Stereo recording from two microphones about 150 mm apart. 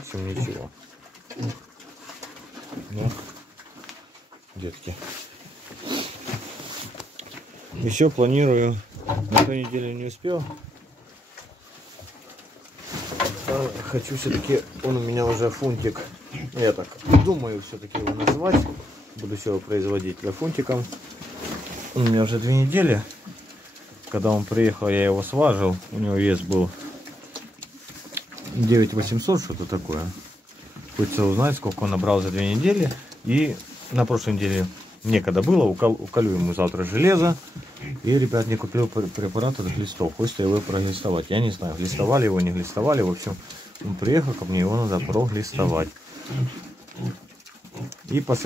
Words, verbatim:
Все ничего. Ну, детки. Еще планирую, на той неделе не успел. Хочу все-таки, он у меня уже фунтик, я так думаю все-таки его назвать, будущего производителя фунтиком. Он у меня уже две недели. Когда он приехал, я его сважил, у него вес был девять восемьсот, что-то такое. Хочется узнать, сколько он набрал за две недели. И на прошлой неделе некогда было, укол, уколю ему завтра железо. И, ребят, не купил препарат от глистов. Хочется его проглистовать. Я не знаю, глистовали его, не глистовали. В общем, он приехал ко мне, его надо проглистовать. И последний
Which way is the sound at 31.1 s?
15° right (ahead or behind).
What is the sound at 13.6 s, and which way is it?
Speech, 15° right (ahead or behind).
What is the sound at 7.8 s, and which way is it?
Speech, 55° right (ahead or behind).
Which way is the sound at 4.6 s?
30° right (ahead or behind).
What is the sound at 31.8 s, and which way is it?
Speech, 5° right (ahead or behind).